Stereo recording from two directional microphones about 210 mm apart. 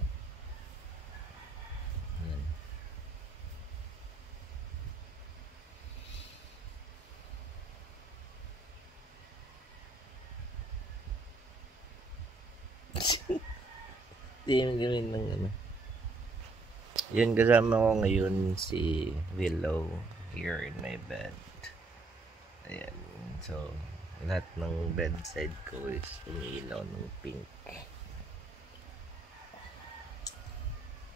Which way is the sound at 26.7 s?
Centre (ahead or behind).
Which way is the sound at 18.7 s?
25° left (ahead or behind).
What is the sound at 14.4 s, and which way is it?
Speech, 20° left (ahead or behind).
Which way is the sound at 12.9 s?
20° left (ahead or behind).